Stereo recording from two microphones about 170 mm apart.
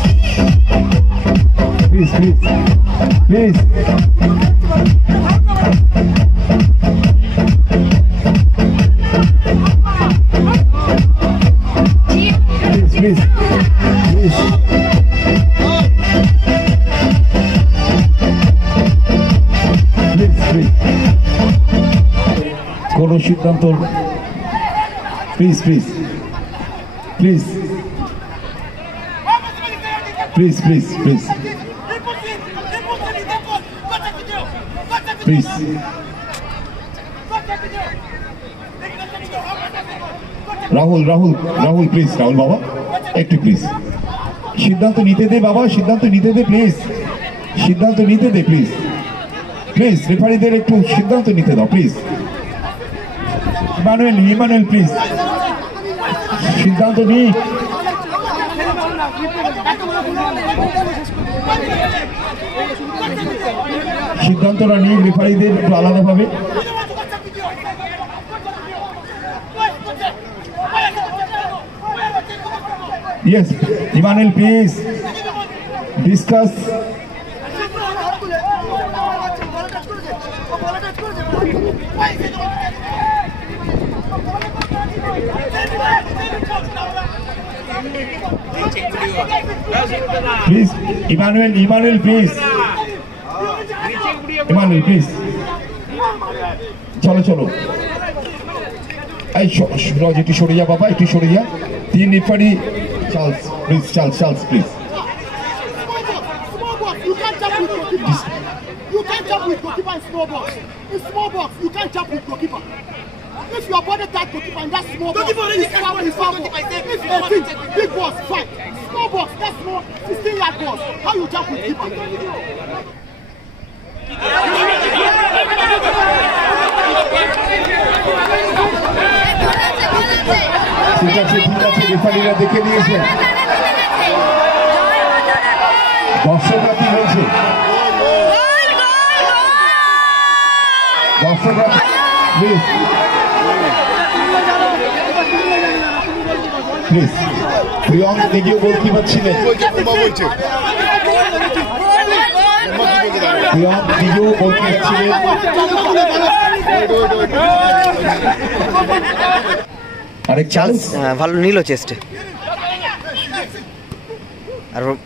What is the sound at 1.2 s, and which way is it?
Music, 15° right (ahead or behind).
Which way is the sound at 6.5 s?
20° right (ahead or behind).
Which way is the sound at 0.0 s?
Centre (ahead or behind).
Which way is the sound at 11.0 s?
20° right (ahead or behind).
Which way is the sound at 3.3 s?
20° right (ahead or behind).